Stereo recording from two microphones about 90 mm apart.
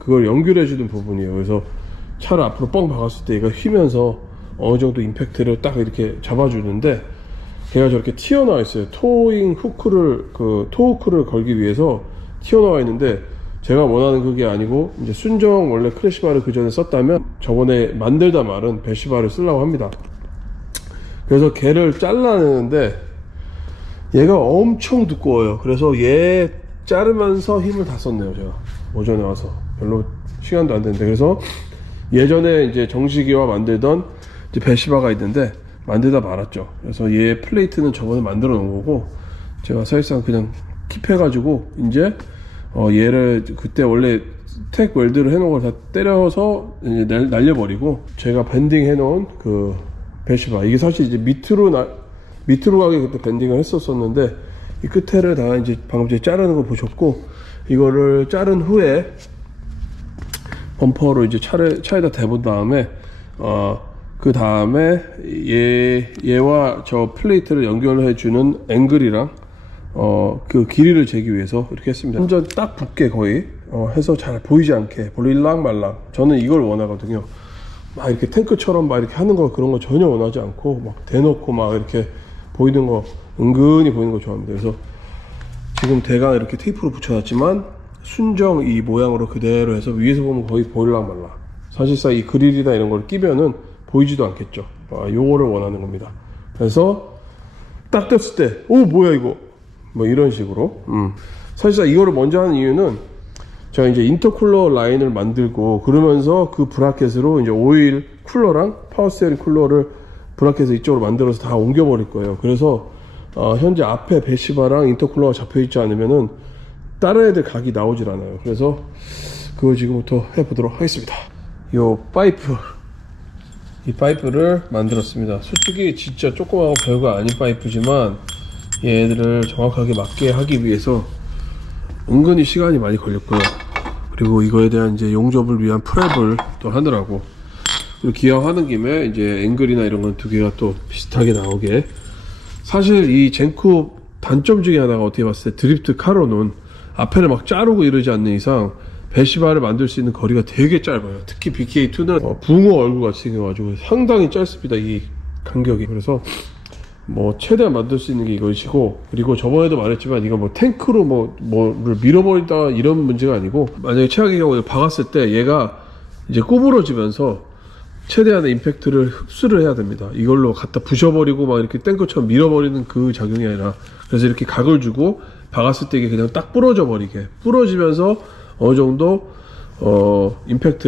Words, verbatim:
그걸 연결해 주는 부분이에요. 그래서 차를 앞으로 뻥 박았을 때 얘가 휘면서 어느 정도 임팩트를 딱 이렇게 잡아주는데, 걔가 저렇게 튀어나와 있어요. 토잉 후크를, 그 토후크를 걸기 위해서 튀어나와 있는데, 제가 원하는 그게 아니고 이제 순정 원래 크래시바를 그 전에 썼다면 저번에 만들다 말은 배시바를 쓰려고 합니다. 그래서 걔를 잘라내는데 얘가 엄청 두꺼워요. 그래서 얘 자르면서 힘을 다 썼네요. 제가 오전에 와서 별로 시간도 안 됐는데, 그래서 예전에 이제 정식이와 만들던 이제 배시바가 있는데 만들다 말았죠. 그래서 얘 플레이트는 저번에 만들어 놓은 거고, 제가 사실상 그냥 킵해가지고 이제 어 얘를 그때 원래 스택 웰드를 해놓은 걸 다 때려서 이제 날, 날려버리고 제가 밴딩 해놓은 그 배시바, 이게 사실 이제 밑으로 나, 밑으로 가게 그때 밴딩을 했었었는데, 이 끝에를 다 이제 방금 전에 자르는 거 보셨고, 이거를 자른 후에 범퍼로 이제 차를 차에다 대본 다음에 어 그 다음에 얘 얘와 저 플레이트를 연결해 주는 앵글이랑 어 그 길이를 재기 위해서 이렇게 했습니다. 완전 딱 붙게 거의 어 해서 잘 보이지 않게 볼릴랑 말랑. 저는 이걸 원하거든요. 막 이렇게 탱크처럼 막 이렇게 하는 거, 그런 거 전혀 원하지 않고 막 대놓고 막 이렇게 보이는 거, 은근히 보이는 거 좋아합니다. 그래서 지금 대강 이렇게 테이프로 붙여놨지만 순정 이 모양으로 그대로 해서 위에서 보면 거의 보일랑 말랑. 사실상 이 그릴이나 이런 걸 끼면은 보이지도 않겠죠. 아, 요거를 원하는 겁니다. 그래서 딱 떴을 때, 오 뭐야 이거, 뭐 이런 식으로. 음. 사실상 이거를 먼저 하는 이유는 제가 이제 인터쿨러 라인을 만들고 그러면서 그 브라켓으로 이제 오일 쿨러랑 파워 스티어링 쿨러를 브라켓을 이쪽으로 만들어서 다 옮겨 버릴 거예요. 그래서 어, 현재 앞에 배시바랑 인터쿨러가 잡혀 있지 않으면은 다른 애들 각이 나오질 않아요. 그래서 그거 지금부터 해보도록 하겠습니다. 요 파이프, 이 파이프를 만들었습니다. 솔직히 진짜 조그마하고 별거 아닌 파이프지만 얘들을 정확하게 맞게 하기 위해서 은근히 시간이 많이 걸렸고요. 그리고 이거에 대한 이제 용접을 위한 프랩을 또 하느라고, 그리고 기왕하는 김에 이제 앵글이나 이런 건 두 개가 또 비슷하게 나오게. 사실 이 젠쿱 단점 중에 하나가 어떻게 봤을 때 드리프트 카로는 앞에를 막 자르고 이러지 않는 이상 배시바를 만들 수 있는 거리가 되게 짧아요. 특히 비케이투는 어, 붕어 얼굴 같이 생겨가지고 상당히 짧습니다, 이 간격이. 그래서 뭐 최대한 만들 수 있는 게 이것이고, 그리고 저번에도 말했지만 이거 뭐 탱크로 뭐 뭐를 밀어버린다 이런 문제가 아니고, 만약에 최악의 경우에 박았을 때 얘가 이제 구부러지면서 최대한의 임팩트를 흡수를 해야 됩니다. 이걸로 갖다 부셔버리고 막 이렇게 탱크처럼 밀어버리는 그 작용이 아니라, 그래서 이렇게 각을 주고 박았을 때 이게 그냥 딱 부러져 버리게, 부러지면서 어느 정도 어 임팩트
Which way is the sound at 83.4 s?
45° right (ahead or behind).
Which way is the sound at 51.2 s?
30° left (ahead or behind).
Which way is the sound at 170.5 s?
Centre (ahead or behind).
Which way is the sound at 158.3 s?
90° left.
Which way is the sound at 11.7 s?
35° right (ahead or behind).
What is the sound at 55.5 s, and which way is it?
Speech, 45° right (ahead or behind).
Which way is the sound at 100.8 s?
20° left (ahead or behind).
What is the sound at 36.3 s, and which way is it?
Speech, 40° right (ahead or behind).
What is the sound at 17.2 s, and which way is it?
Speech, 40° right (ahead or behind).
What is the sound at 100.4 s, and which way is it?
A man's voice, 5° right (ahead or behind).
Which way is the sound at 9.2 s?
40° right (ahead or behind).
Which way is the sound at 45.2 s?
35° right (ahead or behind).